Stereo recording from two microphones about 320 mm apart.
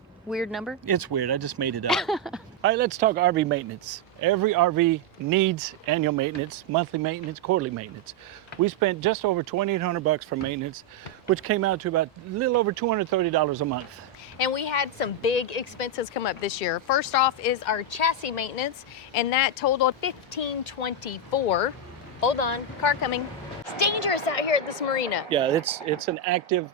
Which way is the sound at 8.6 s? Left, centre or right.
Right.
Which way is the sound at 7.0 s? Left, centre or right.
Right.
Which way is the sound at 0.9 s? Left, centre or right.
Right.